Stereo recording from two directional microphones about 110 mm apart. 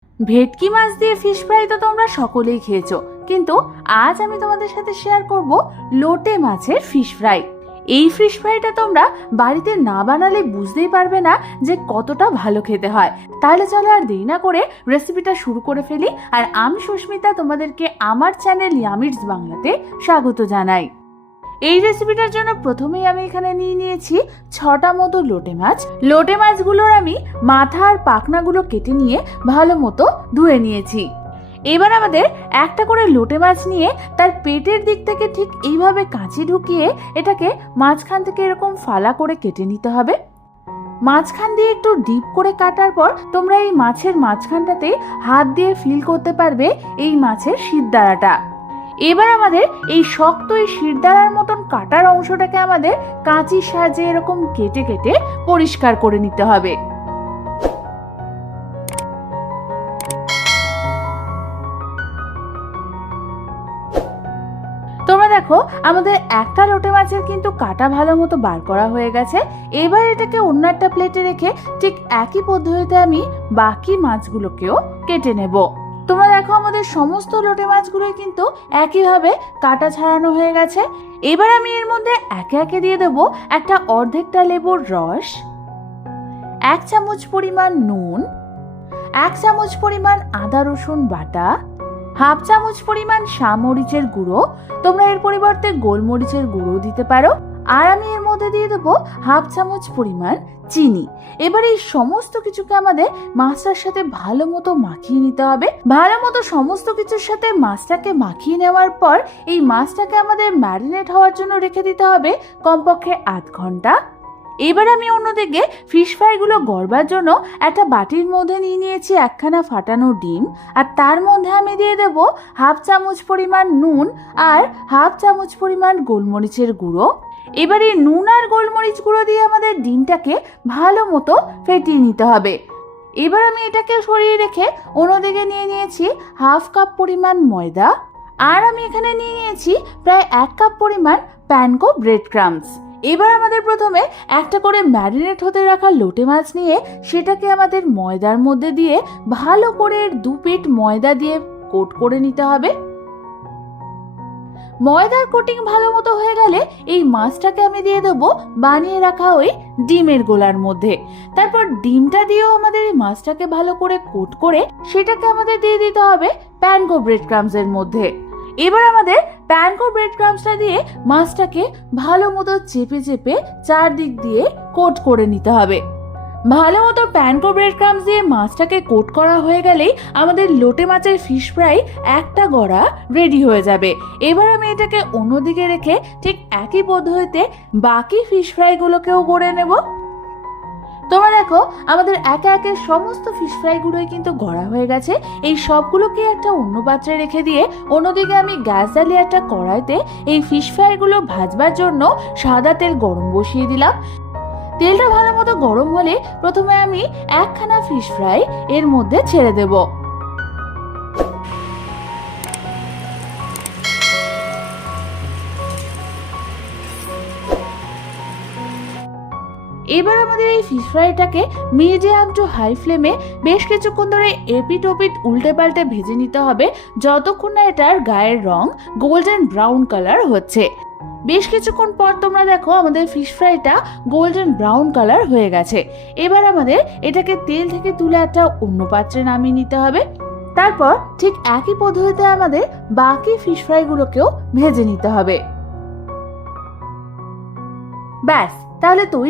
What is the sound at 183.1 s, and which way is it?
A woman's voice, 60° left (ahead or behind).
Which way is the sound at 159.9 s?
90° left.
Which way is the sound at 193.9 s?
60° left (ahead or behind).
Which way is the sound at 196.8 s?
75° left (ahead or behind).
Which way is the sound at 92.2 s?
5° left (ahead or behind).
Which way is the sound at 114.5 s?
5° left (ahead or behind).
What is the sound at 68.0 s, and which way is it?
A woman's voice, 15° left (ahead or behind).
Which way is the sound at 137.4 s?
35° left (ahead or behind).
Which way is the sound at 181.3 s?
90° left.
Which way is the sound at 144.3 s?
45° left (ahead or behind).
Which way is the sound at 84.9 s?
25° left (ahead or behind).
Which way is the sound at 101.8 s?
45° left (ahead or behind).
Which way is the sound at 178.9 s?
90° left.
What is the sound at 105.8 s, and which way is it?
Speech, 15° left (ahead or behind).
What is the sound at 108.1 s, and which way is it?
A woman's voice, 40° left (ahead or behind).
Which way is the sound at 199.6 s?
40° left (ahead or behind).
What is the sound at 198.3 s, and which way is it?
A woman's voice, 35° left (ahead or behind).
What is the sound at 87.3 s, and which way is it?
A woman's voice, 20° left (ahead or behind).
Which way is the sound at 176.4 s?
45° left (ahead or behind).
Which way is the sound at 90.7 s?
25° left (ahead or behind).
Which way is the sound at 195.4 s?
60° left (ahead or behind).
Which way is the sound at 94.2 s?
25° left (ahead or behind).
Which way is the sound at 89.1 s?
30° left (ahead or behind).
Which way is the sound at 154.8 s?
45° left (ahead or behind).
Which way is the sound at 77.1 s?
55° left (ahead or behind).